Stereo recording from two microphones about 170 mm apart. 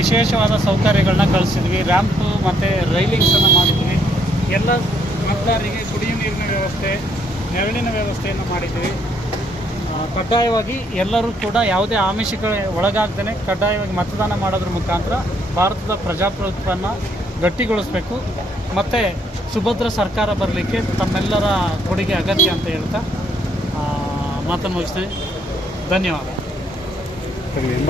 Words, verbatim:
ವಿಶೇಷವಾದ ಸೌಕರ್ಯಗಳನ್ನ ಕಳಿಸಿದ್ವಿ. ರ್ಯಾಂಪು ಮತ್ತು ರೈಲಿಂಗ್ಸನ್ನು ಮಾಡಿದ್ವಿ. ಎಲ್ಲ ಮತದಾರರಿಗೆ ಕುಡಿಯುವ ನೀರಿನ ವ್ಯವಸ್ಥೆ, ನೆರಳಿನ ವ್ಯವಸ್ಥೆಯನ್ನು ಮಾಡಿದ್ವಿ. ಕಡ್ಡಾಯವಾಗಿ ಎಲ್ಲರೂ ಕೂಡ ಯಾವುದೇ ಆಮಿಷಗಳ ಒಳಗಾಗ್ದೇ ಕಡ್ಡಾಯವಾಗಿ ಮತದಾನ ಮಾಡೋದ್ರ ಮುಖಾಂತರ ಭಾರತದ ಪ್ರಜಾಪ್ರಭುತ್ವವನ್ನು ಗಟ್ಟಿಗೊಳಿಸಬೇಕು ಮತ್ತು ಸುಭದ್ರ ಸರ್ಕಾರ ಬರಲಿಕ್ಕೆ ತಮ್ಮೆಲ್ಲರ ಕೊಡುಗೆ ಅಗತ್ಯ ಅಂತ ಹೇಳ್ತಾ ಮಾತನ್ನು ಮುಗಿಸ್ತೀನಿ. ಧನ್ಯವಾದ.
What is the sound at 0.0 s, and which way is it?
Speech, 5° right (ahead or behind).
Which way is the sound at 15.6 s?
15° right (ahead or behind).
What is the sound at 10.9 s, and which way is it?
Speech, 5° left (ahead or behind).